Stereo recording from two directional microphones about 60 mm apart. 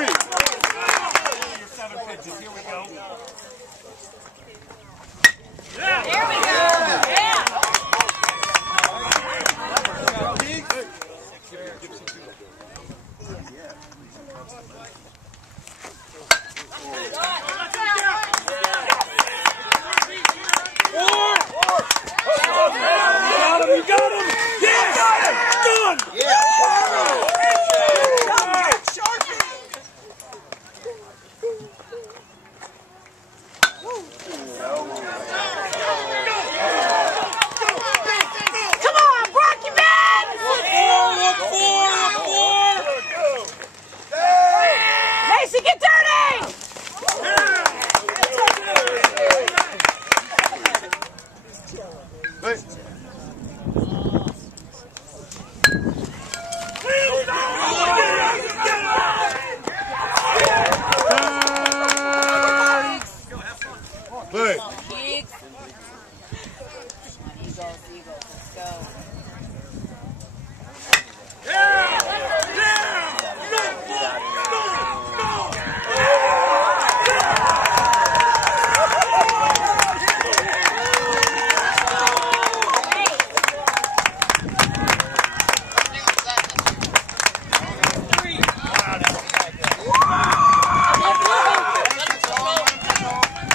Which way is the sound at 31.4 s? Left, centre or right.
Right.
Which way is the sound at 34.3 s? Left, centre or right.
Right.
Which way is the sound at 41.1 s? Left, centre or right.
Left.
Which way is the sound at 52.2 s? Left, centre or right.
Right.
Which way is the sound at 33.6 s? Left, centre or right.
Centre.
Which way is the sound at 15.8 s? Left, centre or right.
Centre.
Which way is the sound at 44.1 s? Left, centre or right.
Right.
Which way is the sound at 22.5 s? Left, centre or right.
Right.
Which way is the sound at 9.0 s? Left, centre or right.
Right.